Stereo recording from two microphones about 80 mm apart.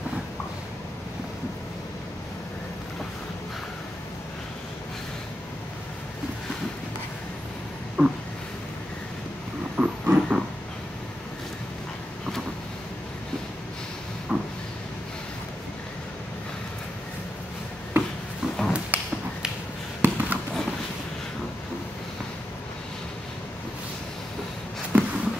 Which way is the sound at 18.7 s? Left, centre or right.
Centre.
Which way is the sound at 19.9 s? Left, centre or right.
Right.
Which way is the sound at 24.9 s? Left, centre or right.
Right.